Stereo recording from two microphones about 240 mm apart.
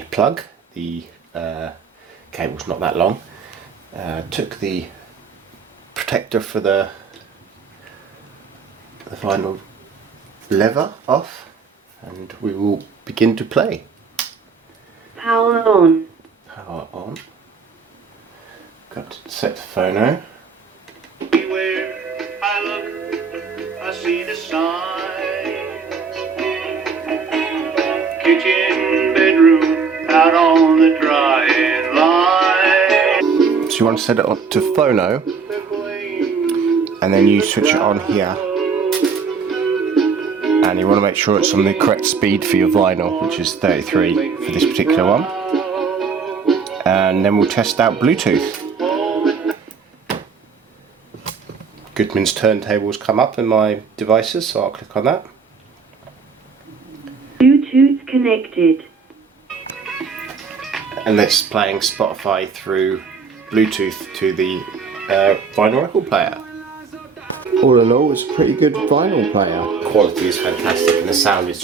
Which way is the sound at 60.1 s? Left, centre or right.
Centre.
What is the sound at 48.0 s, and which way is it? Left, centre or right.
Music, centre.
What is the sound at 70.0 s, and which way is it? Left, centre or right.
Speech, centre.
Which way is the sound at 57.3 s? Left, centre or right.
Centre.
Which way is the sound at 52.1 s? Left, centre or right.
Centre.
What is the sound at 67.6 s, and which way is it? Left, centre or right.
Speech, right.